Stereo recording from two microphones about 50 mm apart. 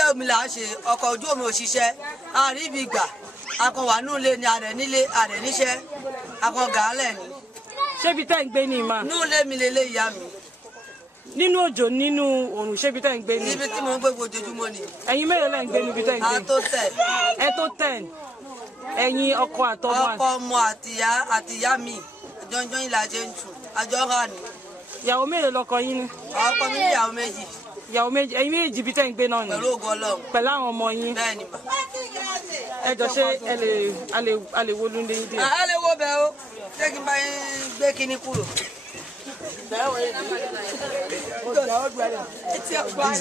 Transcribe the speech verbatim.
omi là ń ṣe ọkọ̀ ojú omi òṣìṣẹ́ àárín ibi gbà akọ̀wà núlé ni àrẹ̀ nílé àrẹ̀ níṣẹ́ akọ̀gàálẹ̀ ni. ṣébi tẹ́ ń gbé ní ìmọ̀. núlé mi lélẹ̀ ìyá mi. nínú òjò nínú òrùn ṣébi tẹ́ ń gbé ní. níbi tí mo ń gbé ojoojúmọ́ ni. ẹ̀yin mélòó lẹ́ ń gbé níbi tẹ́ ń gbé. a tó tẹ̀. ẹ tó tẹ̀ ẹ̀yin ọkọ àtọmọ. ọkọ ọmọ àtìyá àtìyá mi jọjọ yìí la jẹ ń tù àjọ rà ní. ìyàwó mélòó lọkọ yín ni. ọkọ mi ní ìyàwó méjì. ìyàwó méjì ẹ̀yin méjì bí tẹ́ ń gbé náà ni. pẹ̀lú ògo Ọlọ́run. pẹ̀lú àwọn ọmọ yín. bẹ́ẹ̀ ni mà. ẹ jọ ṣé ẹ lè alè alè wo lóńdé yín díẹ̀. a lè wo bẹ́ẹ̀ o ṣé kí n bá yín gbé kinní kúrò.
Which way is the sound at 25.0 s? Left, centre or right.
Right.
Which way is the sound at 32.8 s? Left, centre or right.
Right.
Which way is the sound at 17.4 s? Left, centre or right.
Right.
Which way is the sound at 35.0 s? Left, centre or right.
Right.